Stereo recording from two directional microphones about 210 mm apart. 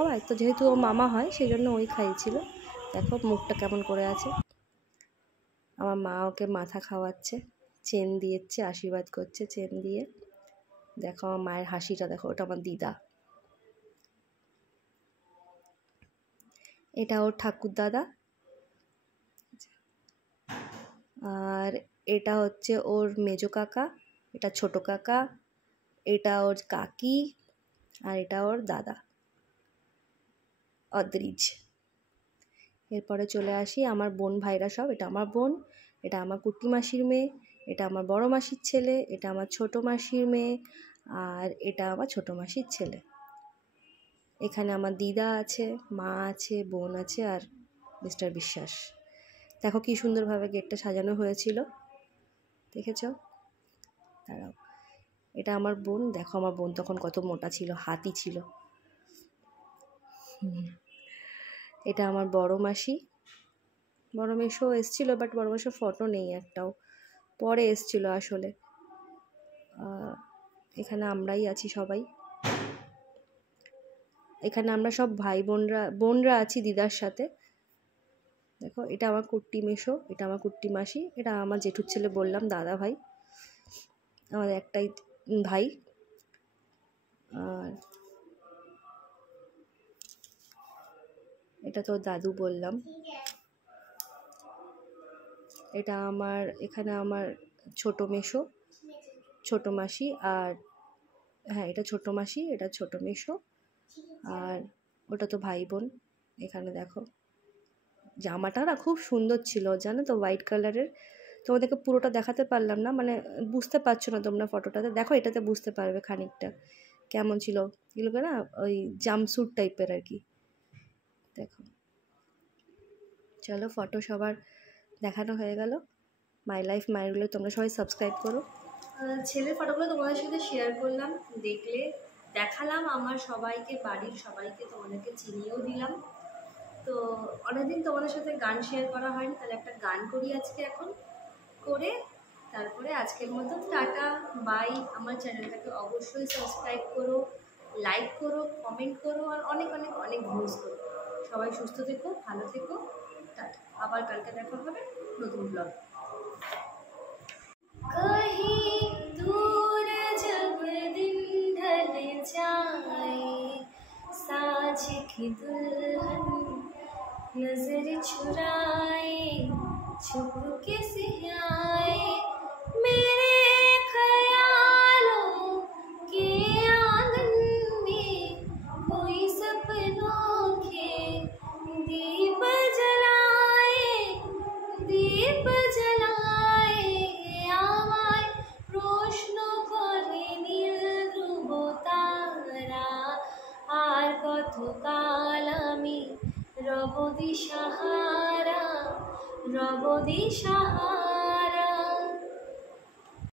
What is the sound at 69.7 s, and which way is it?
Speech, 15° right (ahead or behind).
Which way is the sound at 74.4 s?
15° right (ahead or behind).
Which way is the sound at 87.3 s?
15° right (ahead or behind).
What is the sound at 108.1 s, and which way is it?
Speech, 15° right (ahead or behind).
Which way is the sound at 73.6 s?
15° right (ahead or behind).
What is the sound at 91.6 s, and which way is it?
Speech, 10° right (ahead or behind).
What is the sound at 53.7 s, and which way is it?
Clicking, 15° right (ahead or behind).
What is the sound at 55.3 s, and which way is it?
Speech, 15° right (ahead or behind).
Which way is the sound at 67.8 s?
15° right (ahead or behind).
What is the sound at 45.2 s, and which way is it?
Speech, 15° right (ahead or behind).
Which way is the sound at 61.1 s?
15° right (ahead or behind).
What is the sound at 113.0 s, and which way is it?
Speech, 15° right (ahead or behind).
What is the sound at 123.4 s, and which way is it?
Speech, 10° right (ahead or behind).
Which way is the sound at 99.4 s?
10° right (ahead or behind).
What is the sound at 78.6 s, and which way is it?
Speech, 15° right (ahead or behind).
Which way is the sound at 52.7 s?
15° right (ahead or behind).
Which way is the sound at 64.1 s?
15° right (ahead or behind).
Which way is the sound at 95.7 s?
20° right (ahead or behind).